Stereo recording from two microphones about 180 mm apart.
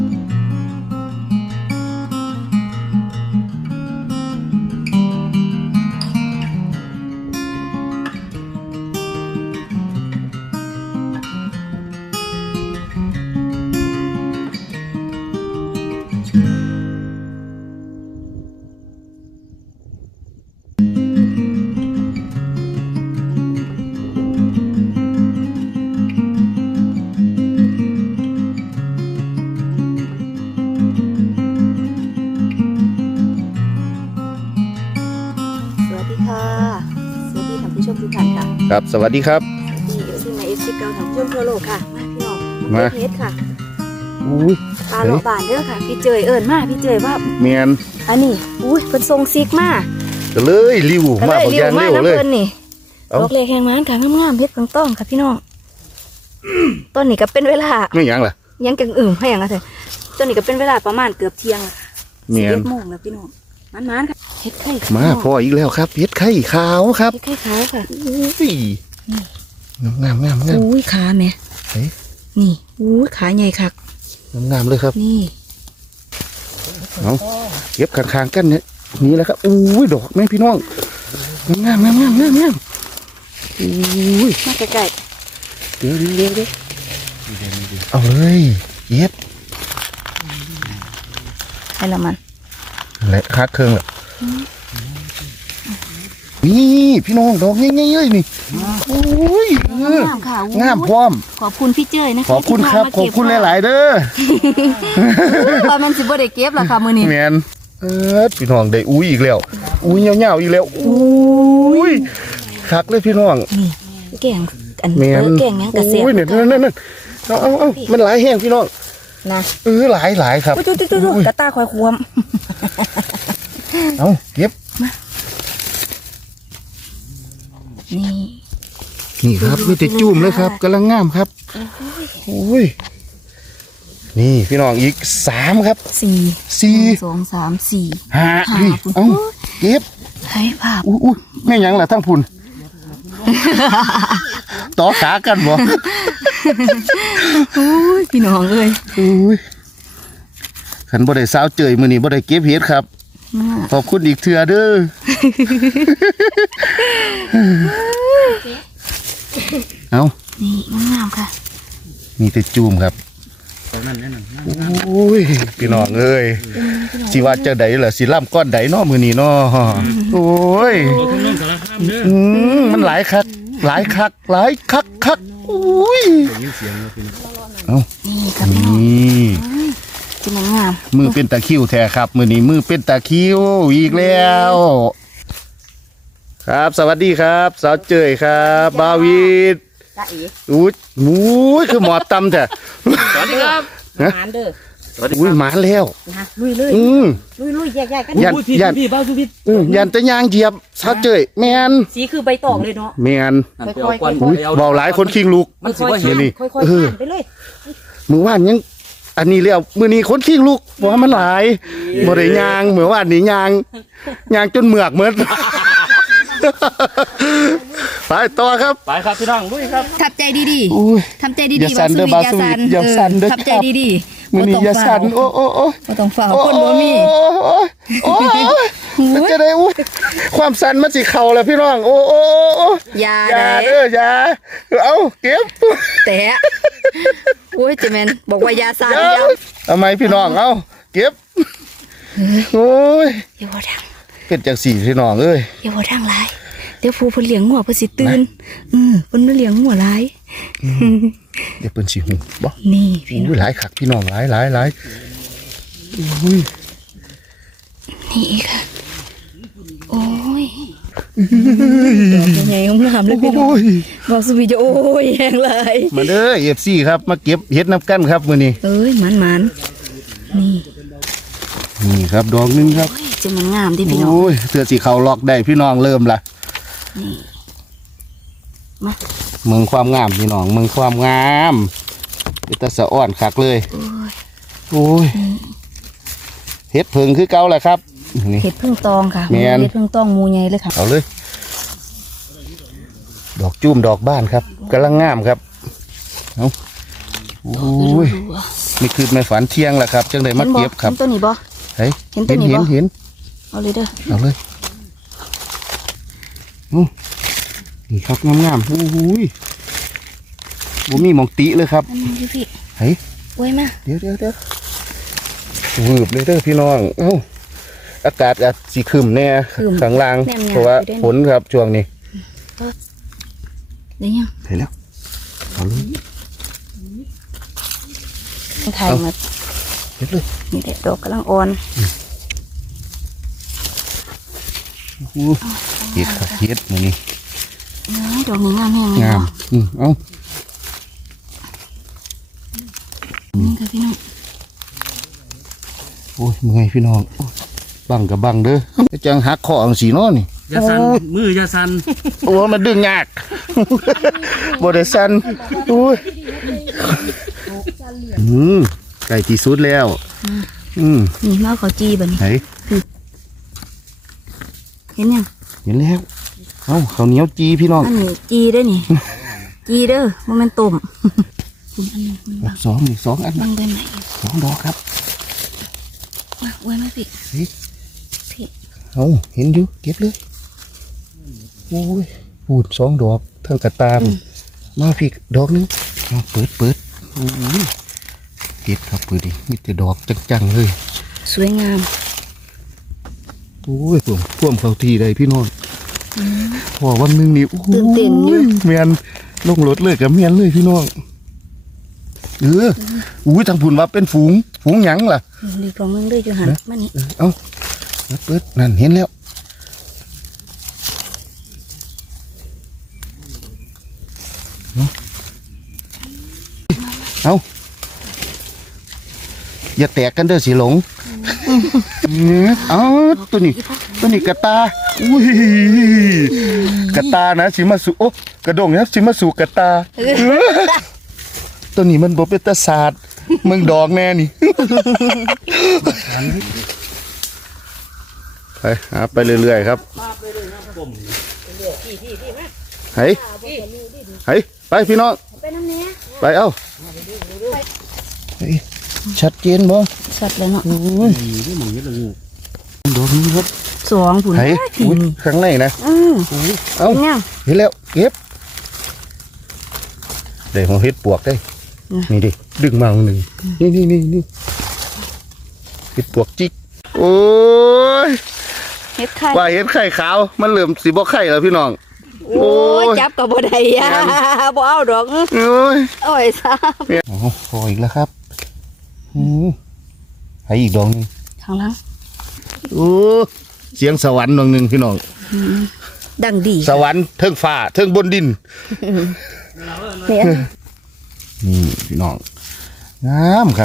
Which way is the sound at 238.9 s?
Centre (ahead or behind).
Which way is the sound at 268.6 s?
50° right (ahead or behind).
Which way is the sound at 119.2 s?
20° left (ahead or behind).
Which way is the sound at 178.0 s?
15° left (ahead or behind).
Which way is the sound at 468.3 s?
10° left (ahead or behind).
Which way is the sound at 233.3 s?
5° right (ahead or behind).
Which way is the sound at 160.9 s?
10° right (ahead or behind).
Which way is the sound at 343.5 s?
40° right (ahead or behind).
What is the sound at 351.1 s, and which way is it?
Speech, 65° right (ahead or behind).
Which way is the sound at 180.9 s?
Centre (ahead or behind).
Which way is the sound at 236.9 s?
85° right.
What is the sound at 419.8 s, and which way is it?
Speech, 5° right (ahead or behind).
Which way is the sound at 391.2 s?
55° right (ahead or behind).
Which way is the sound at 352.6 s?
Centre (ahead or behind).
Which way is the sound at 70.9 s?
60° right (ahead or behind).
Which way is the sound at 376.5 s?
55° right (ahead or behind).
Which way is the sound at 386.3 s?
5° left (ahead or behind).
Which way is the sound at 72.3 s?
55° right (ahead or behind).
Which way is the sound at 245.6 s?
50° right (ahead or behind).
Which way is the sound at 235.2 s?
Centre (ahead or behind).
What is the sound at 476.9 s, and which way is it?
Speech, centre (ahead or behind).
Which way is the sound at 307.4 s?
90° right.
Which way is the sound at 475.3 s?
Centre (ahead or behind).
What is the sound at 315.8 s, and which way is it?
Speech, 5° right (ahead or behind).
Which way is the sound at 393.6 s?
5° right (ahead or behind).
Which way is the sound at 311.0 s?
10° right (ahead or behind).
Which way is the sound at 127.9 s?
Centre (ahead or behind).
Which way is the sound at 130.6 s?
Centre (ahead or behind).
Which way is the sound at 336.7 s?
45° left (ahead or behind).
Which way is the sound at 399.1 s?
Centre (ahead or behind).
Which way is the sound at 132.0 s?
15° left (ahead or behind).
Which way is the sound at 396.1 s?
Centre (ahead or behind).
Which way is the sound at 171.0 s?
85° right.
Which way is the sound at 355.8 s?
5° left (ahead or behind).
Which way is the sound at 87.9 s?
10° right (ahead or behind).